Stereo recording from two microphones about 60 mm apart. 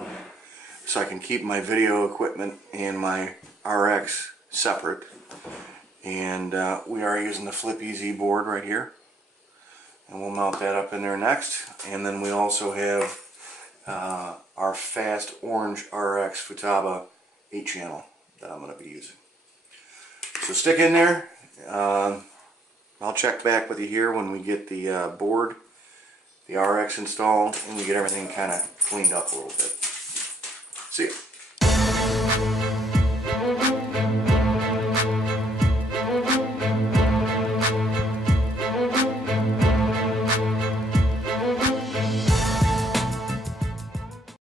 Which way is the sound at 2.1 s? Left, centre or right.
Right.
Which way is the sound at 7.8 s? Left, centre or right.
Right.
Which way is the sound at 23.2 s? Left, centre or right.
Right.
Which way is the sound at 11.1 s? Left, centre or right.
Right.